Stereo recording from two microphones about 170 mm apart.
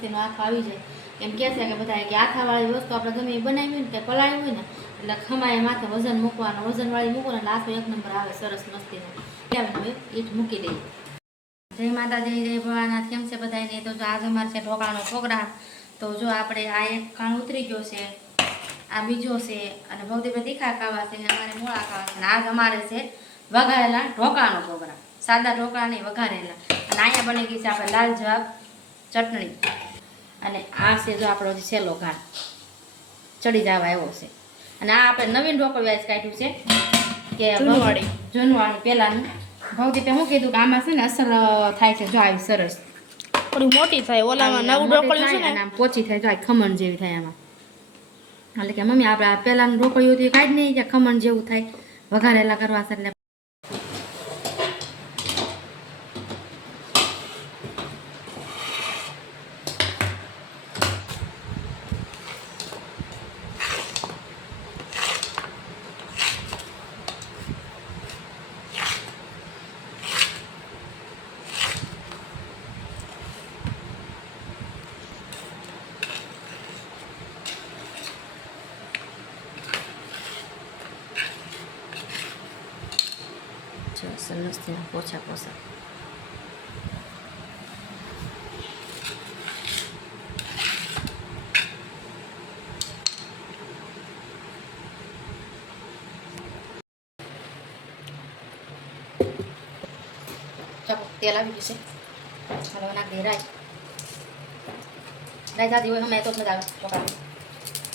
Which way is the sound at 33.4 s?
90° right.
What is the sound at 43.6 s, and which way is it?
Speech, 15° left (ahead or behind).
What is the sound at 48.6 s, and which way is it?
Speech, 90° right.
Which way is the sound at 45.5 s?
90° right.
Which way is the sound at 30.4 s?
90° right.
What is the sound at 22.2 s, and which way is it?
A woman's voice, 5° right (ahead or behind).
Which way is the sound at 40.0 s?
80° right.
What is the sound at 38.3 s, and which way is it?
A woman's voice, 90° right.